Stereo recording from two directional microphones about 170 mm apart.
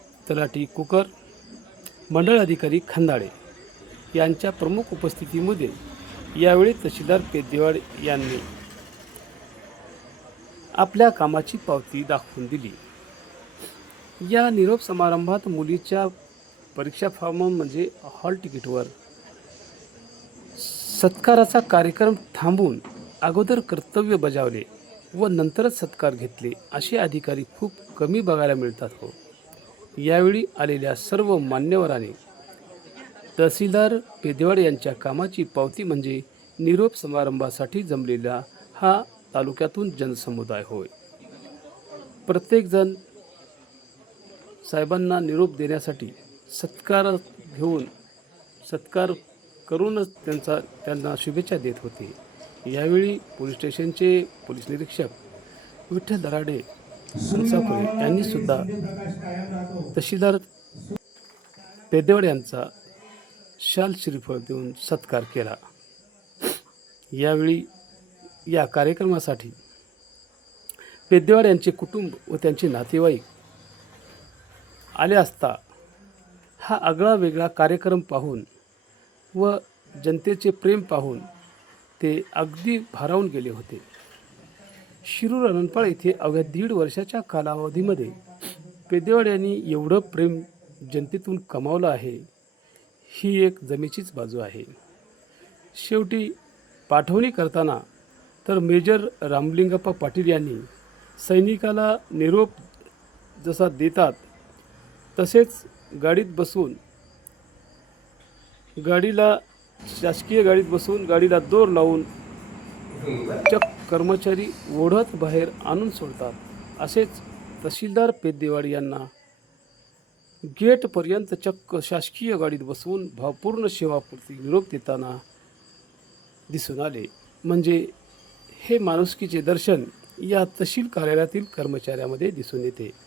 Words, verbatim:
तलाठी कुकर, मंडळ अधिकारी खंदाळे यांच्या प्रमुख उपस्थितीमध्ये यावेळी तहसीलदार पेद्देवाड यांनी आपल्या कामाची पावती दाखवून दिली। या निरोप समारंभात मुलीच्या परीक्षा फॉर्म म्हणजे हॉल तिकीटवर सत्काराचा कार्यक्रम थांबवून अगोदर कर्तव्य बजावले व नंतरच सत्कार घेतले असे अधिकारी खूप कमी बघायला मिळतात हो। यावेळी आलेल्या सर्व मान्यवरांनी तहसीलदार पेद्देवाड यांच्या कामाची पावती म्हणजे निरोप समारंभासाठी जमलेला हा तालुक्यातून जनसमुदाय होय। प्रत्येकजण साहेबांना निरोप देण्यासाठी सत्कार घेऊन सत्कार करूनच त्यांचा त्यांना शुभेच्छा देत होते। यावेळी पोलीस स्टेशनचे पोलीस निरीक्षक विठ्ठल दराडे यांनी सुद्धा तहसीलदार पेद्देवाड यांचा शाल श्रीफळ देऊन सत्कार केला। यावेळी या कार्यक्रमासाठी पेद्देवाड यांचे कुटुंब व त्यांचे नातेवाईक आले असता हा आगळा वेगळा कार्यक्रम पाहून व जनतेचे प्रेम पाहून ते अगदी भारावून गेले होते। शिरूर अनंतपाळ येथे अवघ्या दीड वर्षाच्या कालावधीमध्ये पेद्देवाड यांनी एवढं प्रेम जनतेतून कमावलं आहे, ही एक जमेचीच बाजू आहे। शेवटी पाठवणी करताना तर मेजर रामलिंगप्पा पाटील यांनी सैनिकाला निरोप जसा देतात तसेच गाडीत बसून गाडीला शासकीय गाडीत बसून गाडीला दोर लावून चक कर्मचारी ओढत बाहेर आणून सोडतात, असेच तहसीलदार पेद्देवाड यांना गेटपर्यंत चक्क शासकीय गाडीत बसवून भावपूर्ण सेवापूर्ती निरोप देताना दिसून आले। म्हणजे हे माणुसकीचे दर्शन या तहसील कार्यालयातील कर्मचाऱ्यामध्ये दिसून येते।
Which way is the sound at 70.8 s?
25° right (ahead or behind).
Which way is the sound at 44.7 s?
20° right (ahead or behind).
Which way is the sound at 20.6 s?
30° right (ahead or behind).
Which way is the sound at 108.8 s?
25° right (ahead or behind).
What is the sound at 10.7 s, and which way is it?
Speech, 20° right (ahead or behind).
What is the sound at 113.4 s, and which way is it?
Speech, 5° right (ahead or behind).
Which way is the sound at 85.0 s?
25° right (ahead or behind).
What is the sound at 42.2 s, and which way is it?
Speech, 30° right (ahead or behind).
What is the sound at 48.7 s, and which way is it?
Speech, 10° right (ahead or behind).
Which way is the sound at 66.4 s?
20° right (ahead or behind).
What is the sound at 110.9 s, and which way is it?
Speech, 25° right (ahead or behind).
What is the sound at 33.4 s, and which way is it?
Speech, 30° right (ahead or behind).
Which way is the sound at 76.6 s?
15° right (ahead or behind).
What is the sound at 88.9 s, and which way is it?
A man's voice, 20° right (ahead or behind).